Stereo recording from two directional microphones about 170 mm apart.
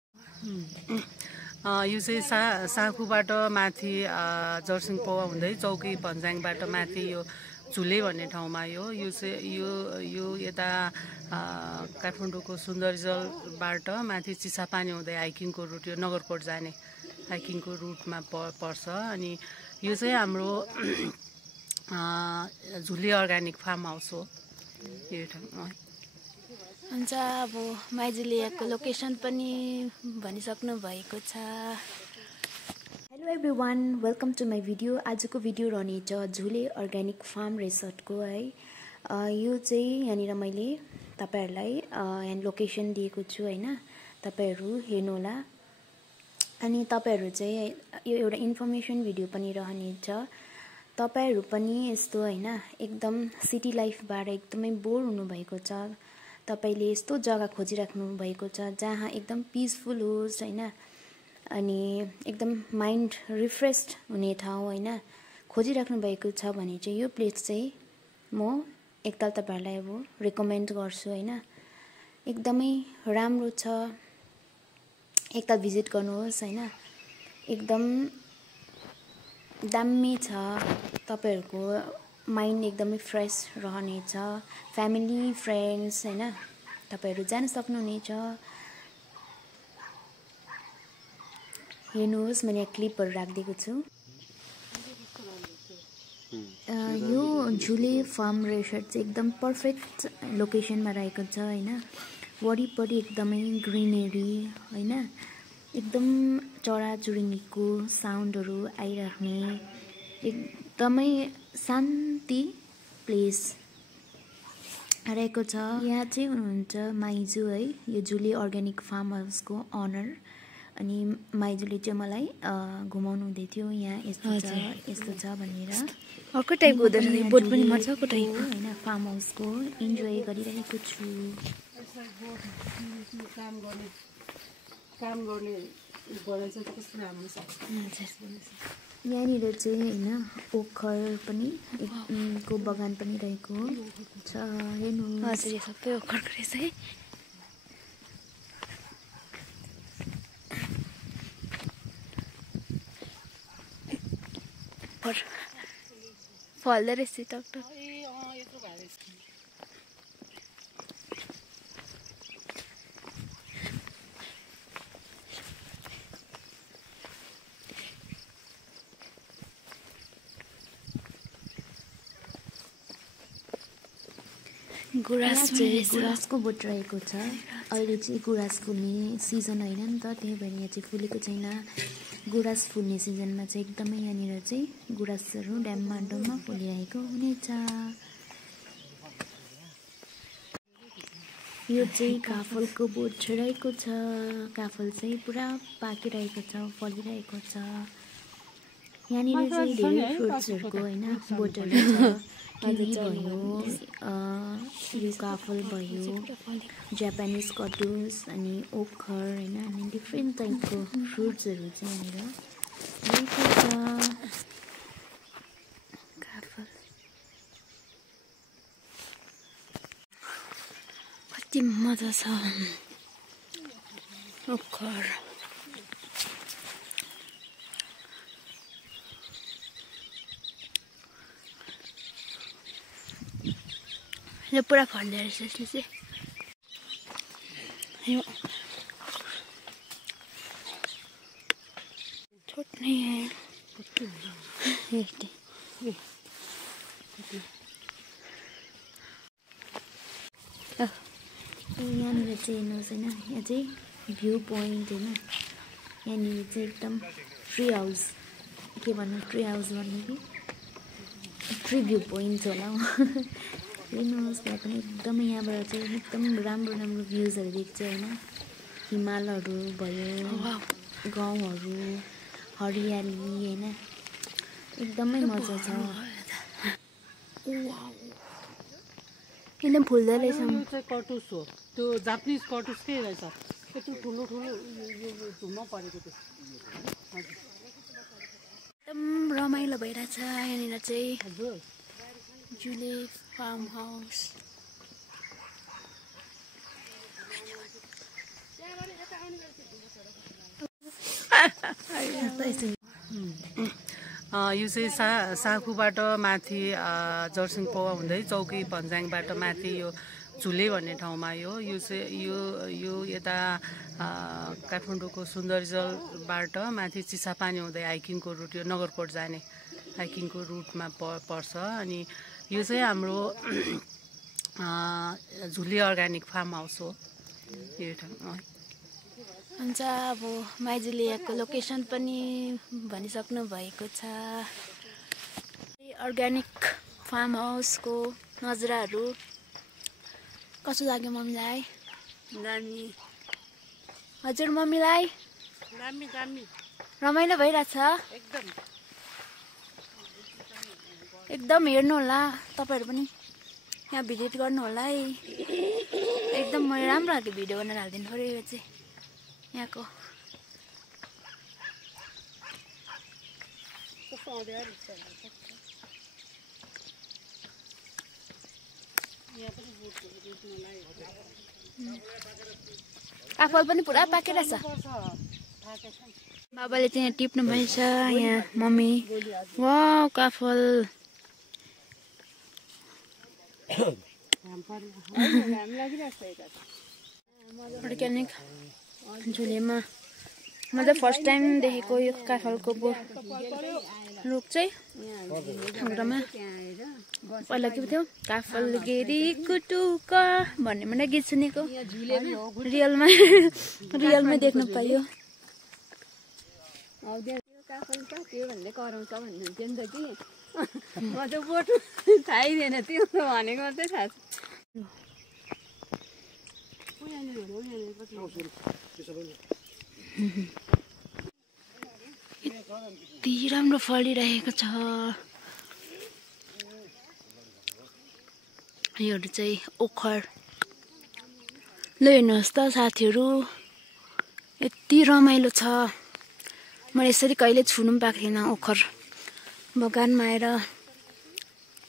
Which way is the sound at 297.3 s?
10° right (ahead or behind).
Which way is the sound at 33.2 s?
10° left (ahead or behind).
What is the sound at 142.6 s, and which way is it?
Speech, 15° left (ahead or behind).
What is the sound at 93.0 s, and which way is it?
Speech, 10° left (ahead or behind).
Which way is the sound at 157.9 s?
50° right (ahead or behind).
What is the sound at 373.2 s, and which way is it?
Speech, 15° left (ahead or behind).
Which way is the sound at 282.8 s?
20° right (ahead or behind).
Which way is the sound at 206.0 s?
40° right (ahead or behind).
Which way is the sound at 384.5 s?
15° right (ahead or behind).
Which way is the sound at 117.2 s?
15° left (ahead or behind).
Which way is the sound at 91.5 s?
10° left (ahead or behind).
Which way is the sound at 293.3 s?
25° left (ahead or behind).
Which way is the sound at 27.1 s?
Centre (ahead or behind).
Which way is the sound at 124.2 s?
40° right (ahead or behind).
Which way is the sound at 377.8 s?
20° right (ahead or behind).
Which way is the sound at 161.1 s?
10° left (ahead or behind).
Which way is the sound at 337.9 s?
Centre (ahead or behind).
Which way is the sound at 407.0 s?
45° left (ahead or behind).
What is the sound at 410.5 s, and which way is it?
Speech, 15° right (ahead or behind).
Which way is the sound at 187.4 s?
10° left (ahead or behind).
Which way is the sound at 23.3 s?
10° left (ahead or behind).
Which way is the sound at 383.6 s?
45° left (ahead or behind).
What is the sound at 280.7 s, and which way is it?
Speech, 20° left (ahead or behind).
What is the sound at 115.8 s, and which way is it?
Speech, 15° left (ahead or behind).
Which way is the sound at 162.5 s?
Centre (ahead or behind).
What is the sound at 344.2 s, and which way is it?
Speech, 20° left (ahead or behind).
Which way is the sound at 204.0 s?
10° left (ahead or behind).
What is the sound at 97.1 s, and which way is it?
Speech, 20° left (ahead or behind).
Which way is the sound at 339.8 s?
10° left (ahead or behind).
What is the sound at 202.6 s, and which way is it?
A woman's voice, 35° right (ahead or behind).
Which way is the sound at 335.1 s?
Centre (ahead or behind).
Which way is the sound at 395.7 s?
5° left (ahead or behind).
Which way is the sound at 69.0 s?
5° left (ahead or behind).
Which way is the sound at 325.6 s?
10° left (ahead or behind).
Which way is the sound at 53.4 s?
10° left (ahead or behind).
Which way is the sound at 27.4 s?
15° right (ahead or behind).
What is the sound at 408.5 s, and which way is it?
Speech, 30° right (ahead or behind).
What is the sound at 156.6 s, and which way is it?
Speech, 15° right (ahead or behind).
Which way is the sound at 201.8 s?
45° right (ahead or behind).